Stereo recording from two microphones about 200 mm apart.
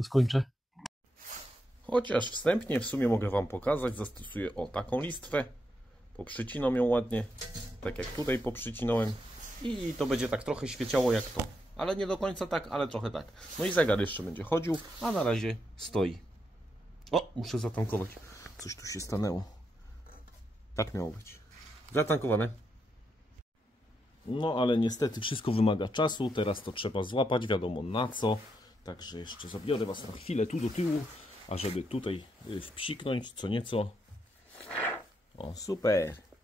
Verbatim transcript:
skończę. Chociaż wstępnie w sumie mogę Wam pokazać, zastosuję o taką listwę, poprzycinam ją ładnie, tak jak tutaj poprzycinałem i to będzie tak trochę świeciało jak to, ale nie do końca tak, ale trochę tak. No i zegar jeszcze będzie chodził, a na razie stoi. O, muszę zatankować, coś tu się stanęło, tak miało być, zatankowane. No ale niestety wszystko wymaga czasu, teraz to trzeba złapać, wiadomo na co, także jeszcze zabiorę Was na chwilę tu do tyłu, a żeby tutaj wpsiknąć co nieco. O, super!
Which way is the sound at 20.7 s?
15° left (ahead or behind).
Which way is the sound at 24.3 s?
25° left (ahead or behind).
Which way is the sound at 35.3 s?
20° left (ahead or behind).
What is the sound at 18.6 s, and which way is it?
Speech, 15° left (ahead or behind).